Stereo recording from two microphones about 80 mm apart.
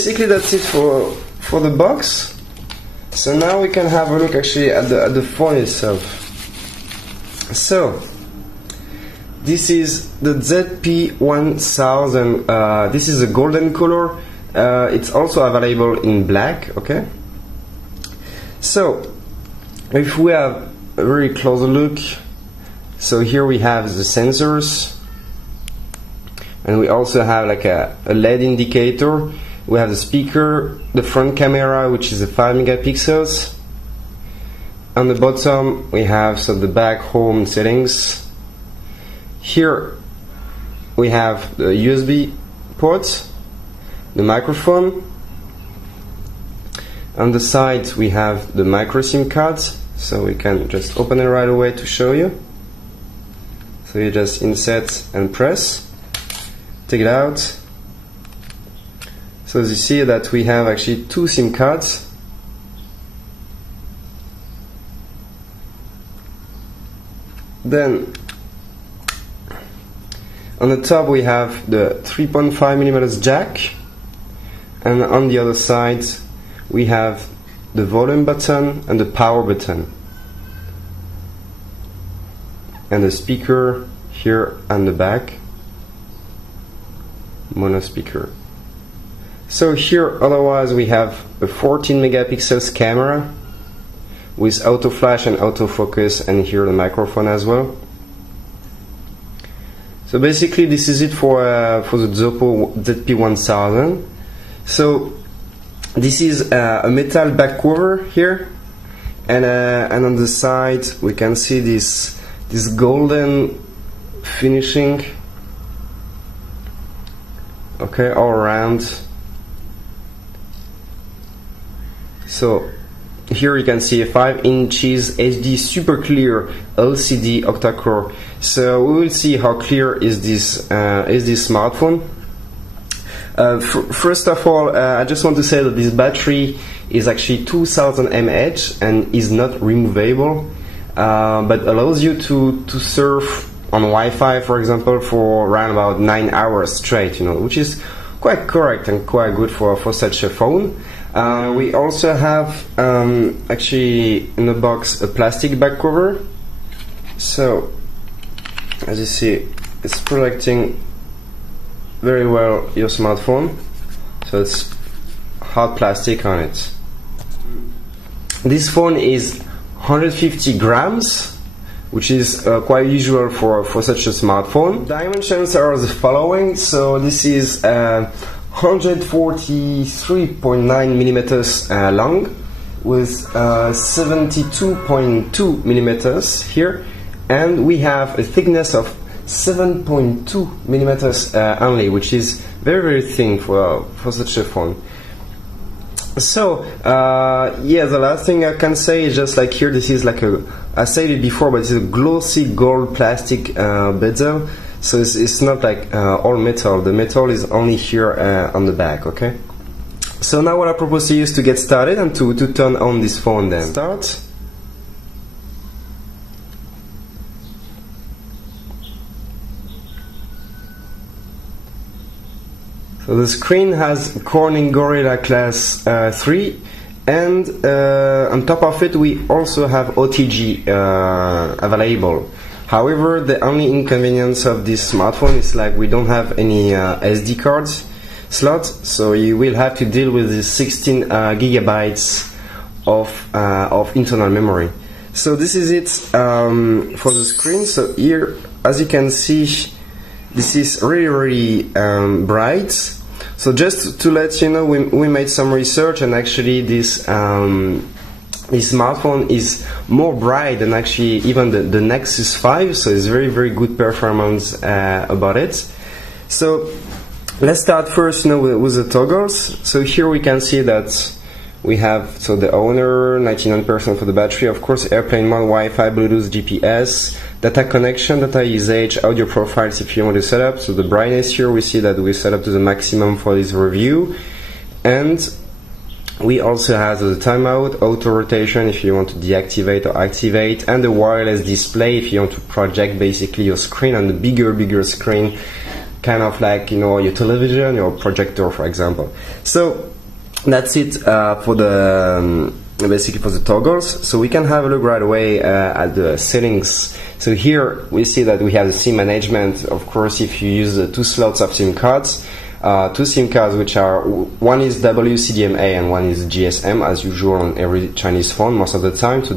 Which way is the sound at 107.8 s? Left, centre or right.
Right.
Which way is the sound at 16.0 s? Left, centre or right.
Right.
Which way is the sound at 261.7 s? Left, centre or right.
Right.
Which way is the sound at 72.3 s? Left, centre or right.
Right.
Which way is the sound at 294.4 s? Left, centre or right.
Right.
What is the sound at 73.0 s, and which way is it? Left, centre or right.
Speech, right.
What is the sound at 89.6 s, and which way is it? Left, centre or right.
Speech, centre.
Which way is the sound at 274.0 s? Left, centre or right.
Right.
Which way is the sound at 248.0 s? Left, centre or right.
Right.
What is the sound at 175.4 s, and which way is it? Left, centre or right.
Speech, centre.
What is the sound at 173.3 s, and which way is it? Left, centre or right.
Speech, centre.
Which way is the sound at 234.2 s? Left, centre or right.
Right.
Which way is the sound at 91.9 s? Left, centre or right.
Right.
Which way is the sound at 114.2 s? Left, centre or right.
Centre.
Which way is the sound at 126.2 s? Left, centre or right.
Centre.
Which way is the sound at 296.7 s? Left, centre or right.
Right.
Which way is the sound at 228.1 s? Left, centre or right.
Right.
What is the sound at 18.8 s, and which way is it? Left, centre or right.
Speech, centre.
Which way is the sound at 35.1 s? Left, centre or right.
Centre.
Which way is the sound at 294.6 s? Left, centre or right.
Right.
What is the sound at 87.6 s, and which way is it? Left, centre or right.
Speech, right.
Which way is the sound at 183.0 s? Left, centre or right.
Left.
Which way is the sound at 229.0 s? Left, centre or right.
Right.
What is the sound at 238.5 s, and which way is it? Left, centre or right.
Speech, right.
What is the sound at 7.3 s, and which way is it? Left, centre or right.
Speech, centre.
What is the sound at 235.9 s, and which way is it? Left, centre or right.
Speech, right.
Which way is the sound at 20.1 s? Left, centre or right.
Right.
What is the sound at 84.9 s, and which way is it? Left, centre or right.
Speech, right.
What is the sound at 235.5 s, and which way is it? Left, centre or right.
Speech, centre.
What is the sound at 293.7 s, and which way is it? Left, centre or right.
Speech, right.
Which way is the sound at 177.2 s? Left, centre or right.
Centre.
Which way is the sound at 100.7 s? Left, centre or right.
Centre.